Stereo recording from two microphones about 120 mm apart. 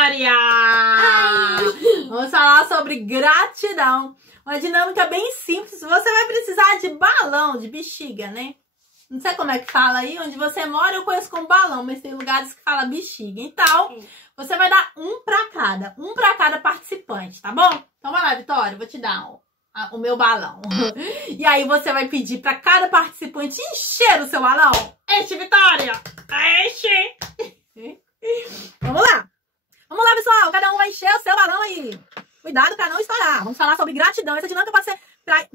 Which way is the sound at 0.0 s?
10° right (ahead or behind).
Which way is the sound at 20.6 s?
Centre (ahead or behind).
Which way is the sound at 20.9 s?
15° right (ahead or behind).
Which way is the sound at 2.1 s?
15° right (ahead or behind).